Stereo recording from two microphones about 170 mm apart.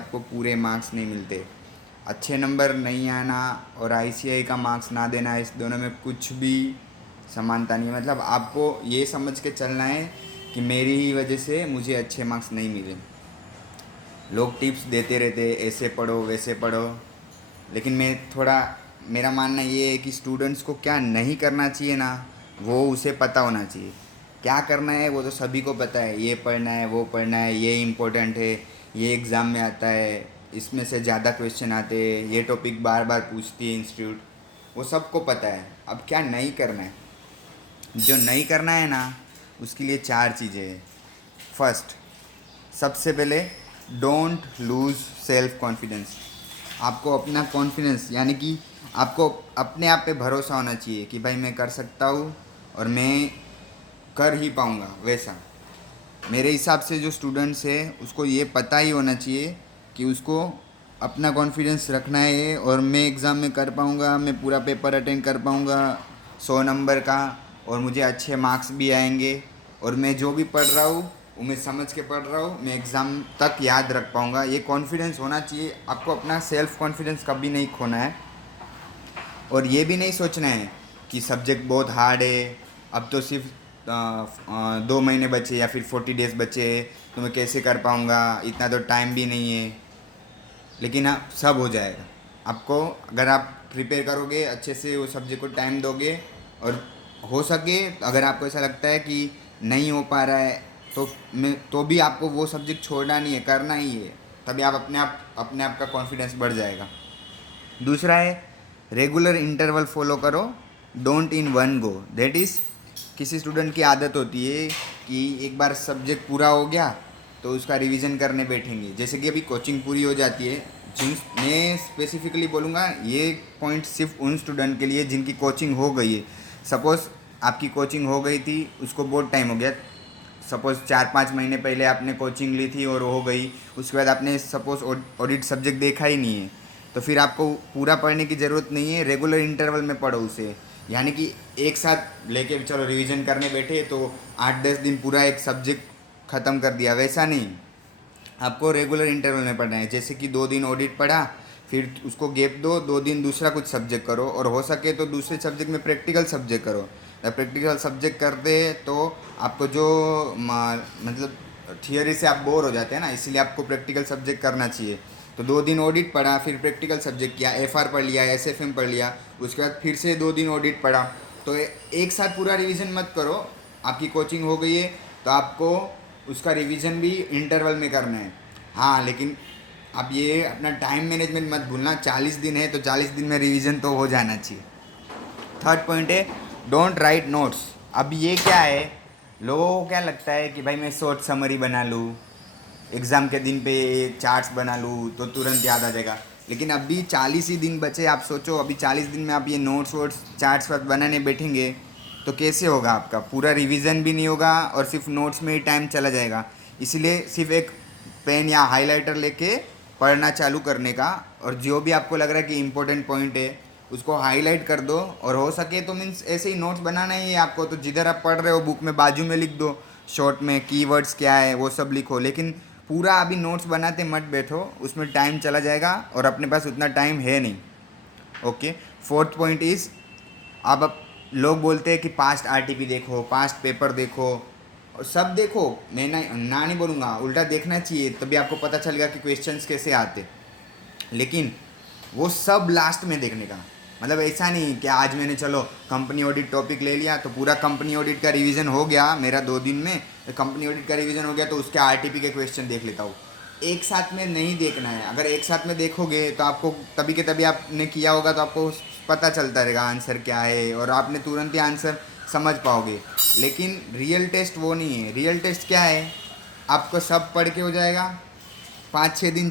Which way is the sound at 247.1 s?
25° left (ahead or behind).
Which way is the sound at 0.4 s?
30° left (ahead or behind).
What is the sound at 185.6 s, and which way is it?
Speech, 15° left (ahead or behind).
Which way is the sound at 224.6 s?
15° left (ahead or behind).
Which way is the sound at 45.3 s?
20° left (ahead or behind).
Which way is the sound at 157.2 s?
25° left (ahead or behind).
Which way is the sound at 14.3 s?
25° left (ahead or behind).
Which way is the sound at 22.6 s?
20° left (ahead or behind).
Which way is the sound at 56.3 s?
25° left (ahead or behind).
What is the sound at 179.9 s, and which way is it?
Speech, 35° left (ahead or behind).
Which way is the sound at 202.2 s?
20° left (ahead or behind).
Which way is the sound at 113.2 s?
20° left (ahead or behind).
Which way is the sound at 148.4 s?
25° left (ahead or behind).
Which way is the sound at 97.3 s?
30° left (ahead or behind).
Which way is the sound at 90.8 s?
25° left (ahead or behind).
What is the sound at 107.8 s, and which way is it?
Speech, 20° left (ahead or behind).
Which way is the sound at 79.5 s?
25° left (ahead or behind).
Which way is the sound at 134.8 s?
20° left (ahead or behind).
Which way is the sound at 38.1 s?
20° left (ahead or behind).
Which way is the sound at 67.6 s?
20° left (ahead or behind).